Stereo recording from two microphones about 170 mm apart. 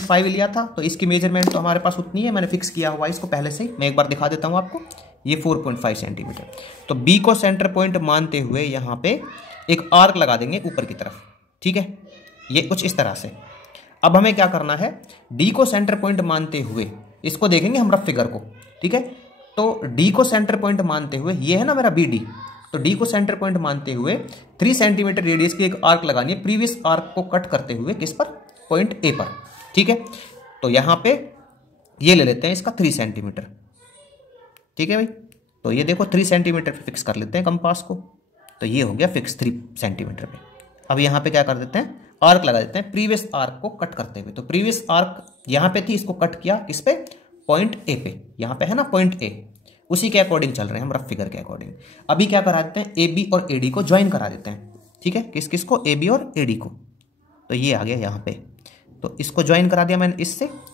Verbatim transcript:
Five लिया था, तो इसकी मेजरमेंट तो हमारे पास उतनी है, मैंने फिक्स किया हुआ है इसको पहले से ही। मैं एक बार दिखा देता हूँ आपको, ये फोर पॉइंट फाइव सेंटीमीटर। तो बी को सेंटर पॉइंट मानते हुए यहाँ पे एक आर्क लगा देंगे ऊपर की तरफ, ठीक है, ये कुछ इस तरह से। अब हमें क्या करना है, डी को सेंटर पॉइंट मानते हुए इसको देखेंगे हम रफ फिगर को, ठीक है। तो डी को सेंटर पॉइंट मानते हुए, ये है ना मेरा बी डी, तो डी को सेंटर पॉइंट मानते हुए थ्री सेंटीमीटर रेडियस की एक आर्क लगानी है प्रीवियस आर्क को कट करते हुए, किस पर, पॉइंट ए पर, ठीक है। तो यहां पे ये ले लेते हैं इसका थ्री सेंटीमीटर, ठीक है भाई। तो ये देखो थ्री सेंटीमीटर पे फिक्स कर लेते हैं कंपास को, तो ये हो गया फिक्स थ्री सेंटीमीटर पे। अब यहां पे क्या कर देते हैं, आर्क लगा देते हैं प्रीवियस आर्क को कट करते हुए। तो प्रीवियस आर्क यहां पे थी, इसको कट किया किस पे, पॉइंट ए पे, यहां पे है ना पॉइंट ए, उसी के अकॉर्डिंग चल रहे हैं हम, रफ फिगर के अकॉर्डिंग। अभी क्या करा देते हैं, ए बी और ए डी को ज्वाइन करा देते हैं, ठीक है। किस किस को, ए बी और ए डी को। तो ये आ गया यहाँ पे, तो इसको ज्वाइन करा दिया मैंने इससे,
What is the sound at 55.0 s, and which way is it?
Speech, 40° left (ahead or behind).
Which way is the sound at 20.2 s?
25° left (ahead or behind).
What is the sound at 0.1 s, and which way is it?
A woman's voice, 25° left (ahead or behind).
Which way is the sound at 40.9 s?
45° left (ahead or behind).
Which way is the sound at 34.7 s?
45° left (ahead or behind).